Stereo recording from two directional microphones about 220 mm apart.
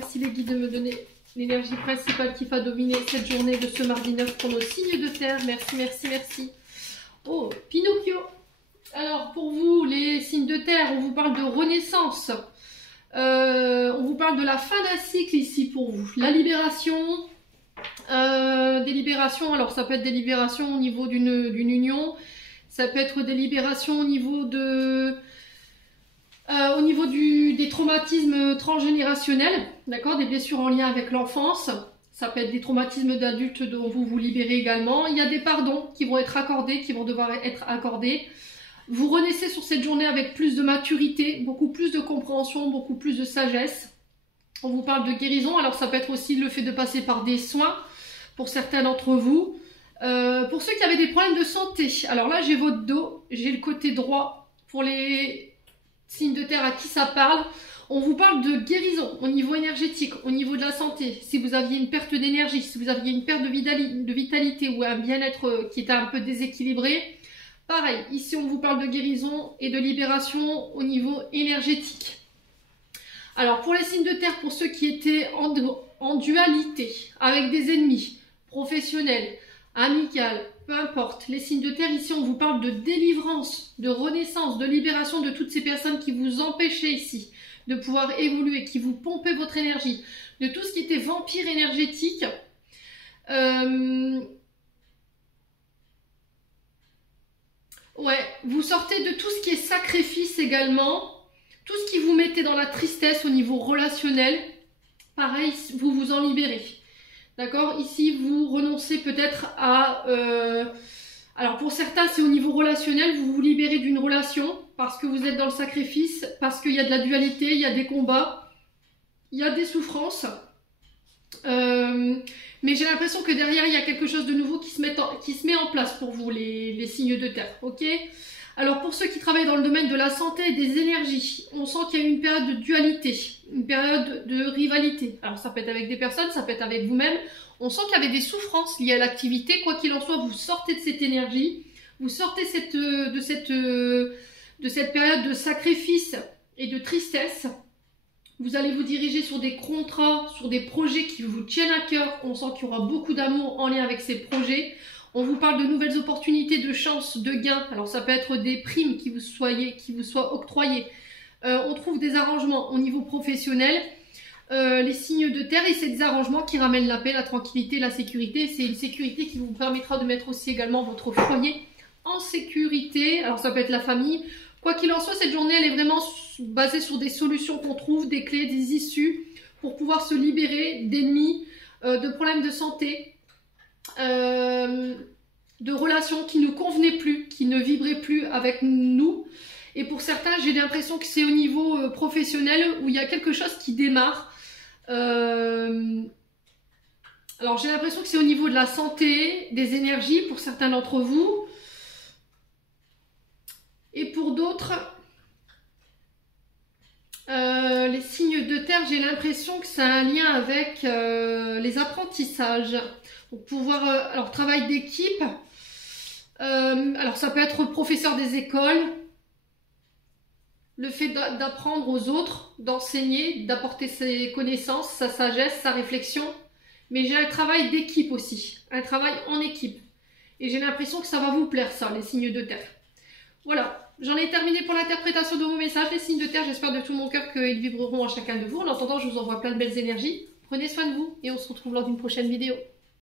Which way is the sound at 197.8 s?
45° right (ahead or behind).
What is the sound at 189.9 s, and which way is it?
Speech, 40° right (ahead or behind).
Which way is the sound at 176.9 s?
40° right (ahead or behind).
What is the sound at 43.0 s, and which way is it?
Speech, 45° right (ahead or behind).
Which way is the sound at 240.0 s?
45° right (ahead or behind).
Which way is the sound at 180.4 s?
45° right (ahead or behind).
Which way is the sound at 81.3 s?
45° right (ahead or behind).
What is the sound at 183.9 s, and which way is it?
Speech, 40° right (ahead or behind).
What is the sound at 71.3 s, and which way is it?
Speech, 45° right (ahead or behind).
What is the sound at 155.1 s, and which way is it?
A man's voice, 45° right (ahead or behind).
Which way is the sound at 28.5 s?
40° right (ahead or behind).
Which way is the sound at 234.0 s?
45° right (ahead or behind).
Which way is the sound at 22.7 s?
45° right (ahead or behind).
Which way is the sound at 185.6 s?
45° right (ahead or behind).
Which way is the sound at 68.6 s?
45° right (ahead or behind).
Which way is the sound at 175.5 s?
40° right (ahead or behind).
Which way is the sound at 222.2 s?
45° right (ahead or behind).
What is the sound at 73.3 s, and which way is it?
Speech, 45° right (ahead or behind).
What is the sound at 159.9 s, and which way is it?
A man's voice, 45° right (ahead or behind).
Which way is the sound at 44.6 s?
40° right (ahead or behind).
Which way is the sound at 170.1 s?
45° right (ahead or behind).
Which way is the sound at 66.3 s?
40° right (ahead or behind).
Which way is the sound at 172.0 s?
45° right (ahead or behind).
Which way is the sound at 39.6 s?
40° right (ahead or behind).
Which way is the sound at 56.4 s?
45° right (ahead or behind).